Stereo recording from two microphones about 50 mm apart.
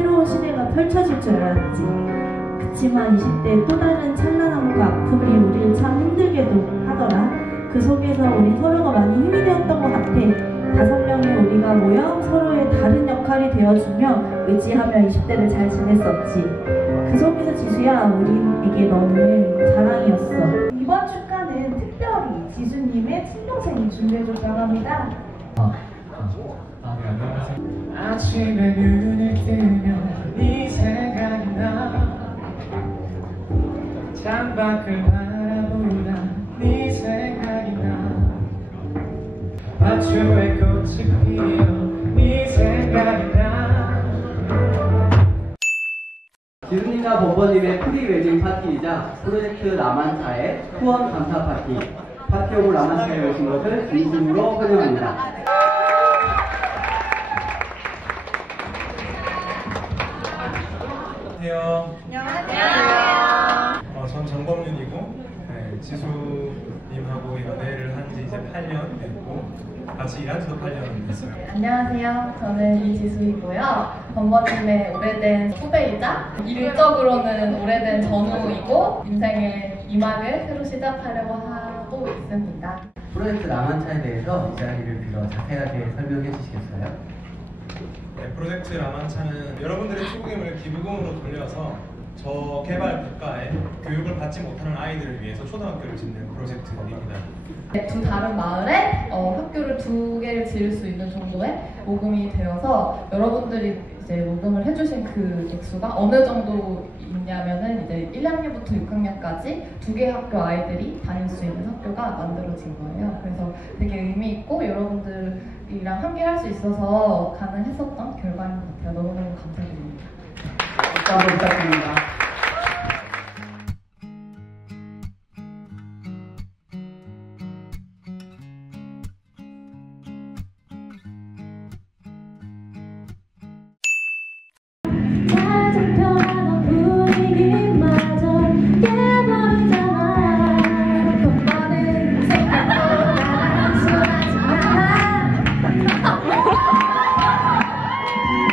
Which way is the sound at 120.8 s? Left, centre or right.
Right.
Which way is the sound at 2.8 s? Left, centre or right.
Right.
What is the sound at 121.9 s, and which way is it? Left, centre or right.
Applause, right.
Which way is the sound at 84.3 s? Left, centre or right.
Right.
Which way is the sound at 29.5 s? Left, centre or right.
Right.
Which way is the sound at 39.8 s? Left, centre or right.
Right.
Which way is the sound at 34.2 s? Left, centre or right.
Right.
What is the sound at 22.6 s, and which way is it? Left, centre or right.
A woman's voice, right.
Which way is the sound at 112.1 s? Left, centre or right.
Right.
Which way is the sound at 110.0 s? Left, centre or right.
Right.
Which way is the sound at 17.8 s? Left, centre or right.
Right.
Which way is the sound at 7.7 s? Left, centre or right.
Right.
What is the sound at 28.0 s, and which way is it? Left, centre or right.
A woman's voice, right.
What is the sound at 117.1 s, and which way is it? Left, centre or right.
A woman's voice, right.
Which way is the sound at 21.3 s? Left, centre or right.
Right.